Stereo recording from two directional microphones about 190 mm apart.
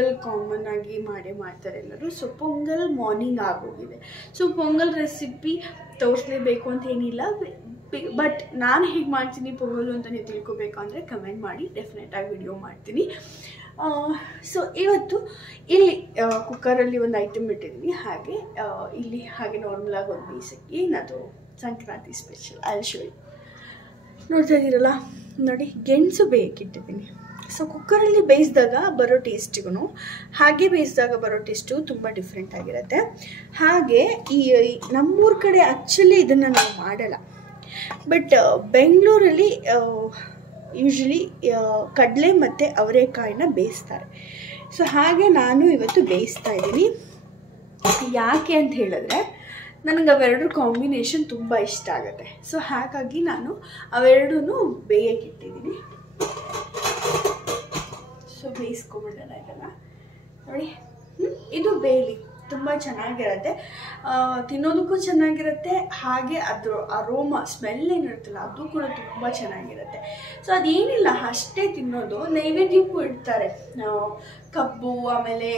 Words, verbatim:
Common ಆಗಿ ಮಾಡೇ ಮಾಡ್ತಾರೆ ಎಲ್ಲರೂ. ಸೊ ಪೊಂಗಲ್ ಮಾರ್ನಿಂಗ್ ಆಗೋಗಿದೆ. ಸೊ ಪೊಂಗಲ್ ರೆಸಿಪಿ ತೋರಿಸಲೇಬೇಕು ಅಂತ ಏನಿಲ್ಲ, ಬಟ್ ನಾನು ಹೇಗೆ ಮಾಡ್ತೀನಿ ಪೊಂಗಲು ಅಂತ ನೀವು ತಿಳ್ಕೊಬೇಕು ಅಂದರೆ ಕಮೆಂಟ್ ಮಾಡಿ, ಡೆಫಿನೆಟಾಗಿ ವಿಡಿಯೋ ಮಾಡ್ತೀನಿ. ಸೊ ಇವತ್ತು ಇಲ್ಲಿ ಕುಕ್ಕರಲ್ಲಿ ಒಂದು ಐಟಮ್ ಇಟ್ಟಿದ್ದೀನಿ, ಹಾಗೆ ಇಲ್ಲಿ ಹಾಗೆ ನಾರ್ಮಲಾಗಿ ಒಂದು ಬೀಸಕ್ಕೆ ಏನದು Sankranti special I'll show you. ನೋಡ್ತಾ ಇದ್ದೀರಲ್ಲ, ನೋಡಿ ಗೆಣಸು ಬೇಯಕ್ಕಿಟ್ಟಿದ್ದೀನಿ. ಸೊ ಕುಕ್ಕರಲ್ಲಿ ಬೇಯಿಸಿದಾಗ ಬರೋ ಟೇಸ್ಟಿಗೂ ಹಾಗೆ ಬೇಯಿಸಿದಾಗ ಬರೋ ಟೇಸ್ಟು ತುಂಬ ಡಿಫ್ರೆಂಟ್ ಆಗಿರುತ್ತೆ. ಹಾಗೆ ಈ ನಮ್ಮೂರ ಕಡೆ ಆ್ಯಕ್ಚುಲಿ ಇದನ್ನು ನಾವು ಮಾಡಲ್ಲ, ಬಟ್ ಬೆಂಗಳೂರಲ್ಲಿ ಯೂಶ್ವಲಿ ಕಡಲೆ ಮತ್ತು ಅವರೆಕಾಯಿನ ಬೇಯಿಸ್ತಾರೆ. ಸೊ ಹಾಗೆ ನಾನು ಇವತ್ತು ಬೇಯಿಸ್ತಾ ಇದ್ದೀನಿ. ಯಾಕೆ ಅಂತ ಹೇಳಿದ್ರೆ ನನಗೆ ಅವೆರಡು ಕಾಂಬಿನೇಷನ್ ತುಂಬ ಇಷ್ಟ ಆಗುತ್ತೆ. ಸೊ ಹಾಗಾಗಿ ನಾನು ಅವೆರಡೂ ಬೇಯಕ್ಕಿಟ್ಟಿದ್ದೀನಿ. ಸೊ ಬೇಯಿಸ್ಕೊಂಬಿಡೋಣ ಇದೆಲ್ಲ. ನೋಡಿ ಇದು ಬೇಯಲಿ, ತುಂಬ ಚೆನ್ನಾಗಿರುತ್ತೆ, ತಿನ್ನೋದಕ್ಕೂ ಚೆನ್ನಾಗಿರುತ್ತೆ, ಹಾಗೆ ಅದ್ರ ಅರೋಮಾ ಸ್ಮೆಲ್ ಏನಿರುತ್ತಲ್ಲ ಅದು ಕೂಡ ತುಂಬ ಚೆನ್ನಾಗಿರುತ್ತೆ. ಸೊ ಅದೇನಿಲ್ಲ ಅಷ್ಟೇ ತಿನ್ನೋದು. ನೈವೇದ್ಯಕ್ಕೂ ಇಡ್ತಾರೆ ಕಬ್ಬು, ಆಮೇಲೆ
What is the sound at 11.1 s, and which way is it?
A woman's voice, 5° left (ahead or behind).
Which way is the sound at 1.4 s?
5° left (ahead or behind).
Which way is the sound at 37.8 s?
50° right (ahead or behind).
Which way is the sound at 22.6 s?
Centre (ahead or behind).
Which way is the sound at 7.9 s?
5° left (ahead or behind).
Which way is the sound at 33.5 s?
60° right (ahead or behind).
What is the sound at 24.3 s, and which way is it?
A woman's voice, 50° right (ahead or behind).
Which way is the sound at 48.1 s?
5° right (ahead or behind).